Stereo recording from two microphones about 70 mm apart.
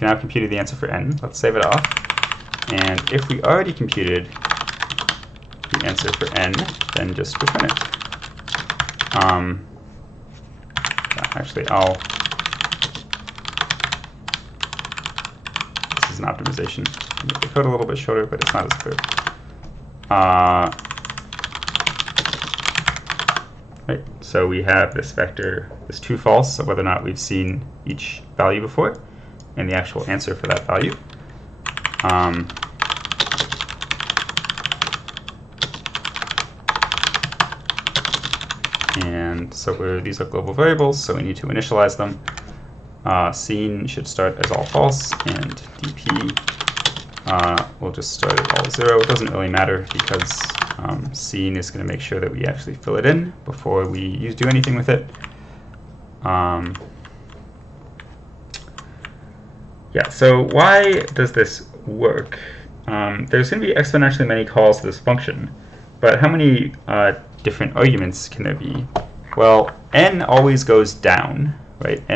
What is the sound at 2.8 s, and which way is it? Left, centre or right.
Speech, centre.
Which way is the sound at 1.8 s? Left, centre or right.
Centre.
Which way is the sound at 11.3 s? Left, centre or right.
Centre.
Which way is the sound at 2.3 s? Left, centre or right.
Centre.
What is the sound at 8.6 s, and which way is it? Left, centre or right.
Computer keyboard, centre.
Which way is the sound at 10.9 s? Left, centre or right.
Centre.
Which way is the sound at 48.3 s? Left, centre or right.
Centre.